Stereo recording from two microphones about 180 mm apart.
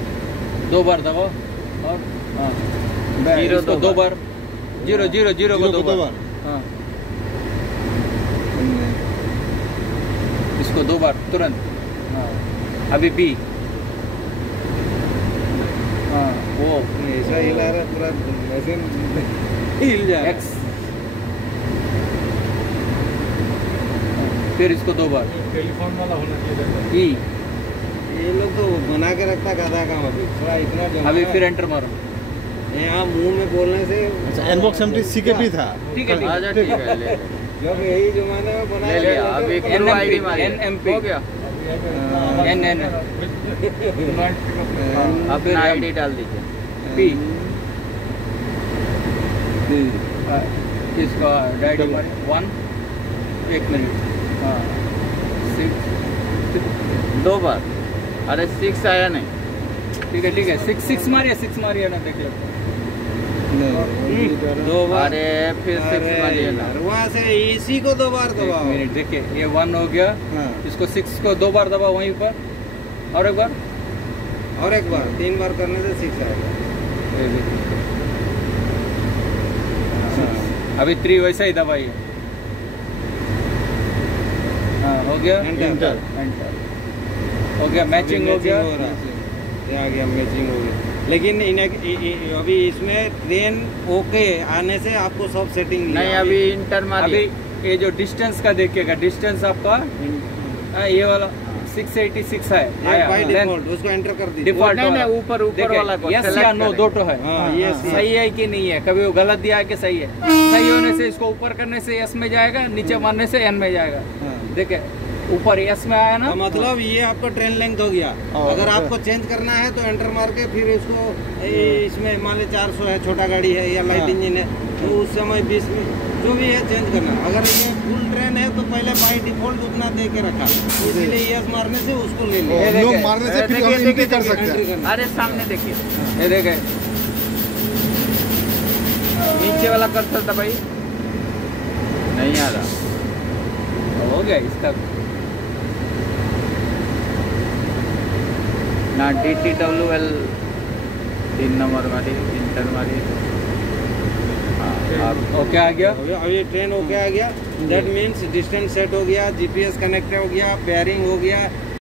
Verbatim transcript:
दो बार दबाओ और हाँ जीरो तो दो बार जीरो जीरो जीरो को दो बार हाँ इसको दो बार तुरंत हाँ अभी बी हाँ वो ऐसा हिला रहा पूरा ऐसे हिल जाए एक्स फिर इसको दो बार टेलीफोन वाला होना चाहिए ई ये लोग तो बना के रखता गधा काम अभी थोड़ा इतना जमा अभी फिर एंटर मारो यहाँ मुंह में बोलने से अच्छा एनबॉक्स एमटी सीकेपी था ठीक है आजा ठीक है ले जब यही जमाने में बना ले अब एक ग्रुप आईडी मार एनएमपी हो गया एन एन अब आईडी डाल दीजिए पी इसका आईडी वन एक मिनट हाँ सिक्स दो बार अरे सिक्स आया नहीं ठीक है ठीक है सिक्स सिक्स मारिए सिक्स मारिए ना देख लो दो बार फिर सिक्स मारिए ना वहाँ से इसी को दो बार दबाओ मिनट देखिए ये वन हो गया हाँ। इसको सिक्स को दो बार दबाओ वहीं पर और एक बार और एक बार तीन बार करने से सिक्स आएगा हाँ। अभी थ्री वैसा ही दबाइए हाँ हो गया एंटर एंटर हो गया मैचिंग हो गया ये आ गया मैचिंग हो गया लेकिन इन्हें अभी इसमें ट्रेन ओके आने से आपको सब सेटिंग नहीं अभी इंटर मारिए अभी ये जो डिस्टेंस का देखिएगा डिस्टेंस आपका आ, ये वाला सिक्स एटी सिक्स है बाय डिफॉल्ट उसको एंटर कर दीजिए डिफॉल्ट नहीं नहीं ऊपर ऊपर वाला को यस या नो दो तो है ये सही है कि नहीं है कभी वो गलत दिया है कि सही है सही होने से इसको ऊपर करने से यस में जाएगा नीचे मारने से एन में जाएगा देखिए ऊपर यस में आया ना मतलब ये आपका ट्रेन लेंथ हो गया अगर आपको चेंज करना है तो एंटर मार के फिर इसको इसमें मान ली चार सौ है छोटा गाड़ी है या लाइट इंजन है तो उस समय बीस में जो भी है चेंज करना अगर ये फुल ट्रेन है तो पहले बाय डिफॉल्ट उतना दे के रखा इसीलिए यस मारने से उसको ले लिया मारने से फिर हम एंट्री कर सकते हैं अरे सामने देखिए ये देखे नीचे वाला कर सकता भाई नहीं आ रहा हो गया इसका ना डी टी डब्ल्यू एल तीन नंबर मारी इंटर मारी ओके आ गया अब ये ट्रेन ओके आ गया दैट मीन्स डिस्टेंस सेट हो गया जीपीएस कनेक्ट हो गया पेयरिंग हो गया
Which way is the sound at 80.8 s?
70° left (ahead or behind).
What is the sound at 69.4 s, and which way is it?
Speech, 65° left (ahead or behind).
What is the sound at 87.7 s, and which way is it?
Speech, 65° left (ahead or behind).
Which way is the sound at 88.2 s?
45° left (ahead or behind).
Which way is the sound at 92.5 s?
45° left (ahead or behind).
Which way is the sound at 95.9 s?
5° left (ahead or behind).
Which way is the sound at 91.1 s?
45° left (ahead or behind).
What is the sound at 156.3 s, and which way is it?
Speech, 40° left (ahead or behind).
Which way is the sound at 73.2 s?
60° left (ahead or behind).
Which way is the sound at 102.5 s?
55° left (ahead or behind).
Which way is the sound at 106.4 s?
50° left (ahead or behind).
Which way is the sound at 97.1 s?
70° left (ahead or behind).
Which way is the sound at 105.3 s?
Centre (ahead or behind).